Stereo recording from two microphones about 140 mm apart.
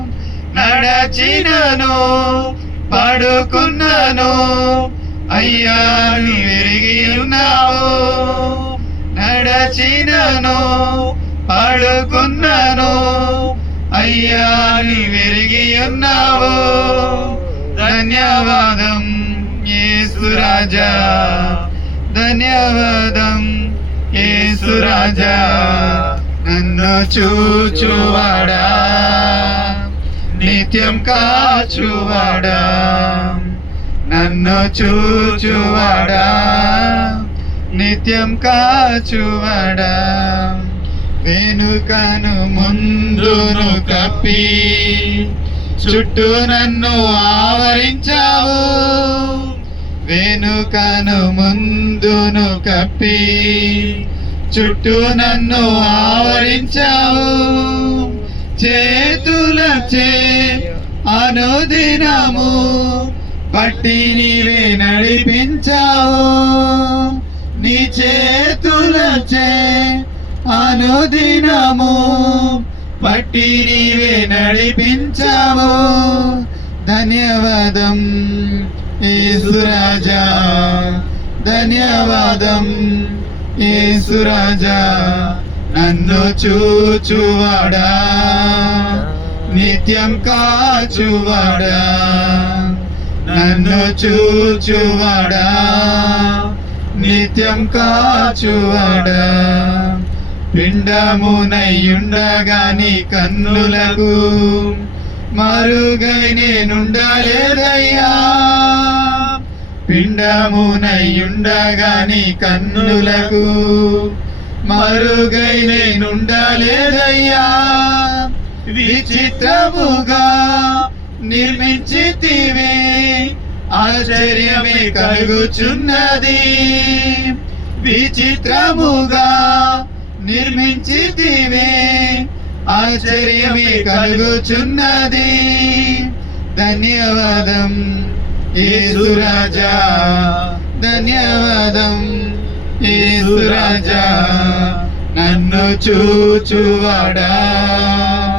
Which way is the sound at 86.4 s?
55° left (ahead or behind).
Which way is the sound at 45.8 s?
40° left (ahead or behind).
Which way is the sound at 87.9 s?
25° left (ahead or behind).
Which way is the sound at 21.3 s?
25° left (ahead or behind).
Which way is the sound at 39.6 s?
10° left (ahead or behind).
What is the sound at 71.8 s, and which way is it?
Mantra, 55° left (ahead or behind).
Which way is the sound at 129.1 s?
20° left (ahead or behind).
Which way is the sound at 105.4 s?
20° left (ahead or behind).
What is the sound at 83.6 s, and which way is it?
Male singing, 20° left (ahead or behind).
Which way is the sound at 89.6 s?
25° left (ahead or behind).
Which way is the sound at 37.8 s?
Centre (ahead or behind).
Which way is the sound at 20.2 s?
20° left (ahead or behind).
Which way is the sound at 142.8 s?
10° left (ahead or behind).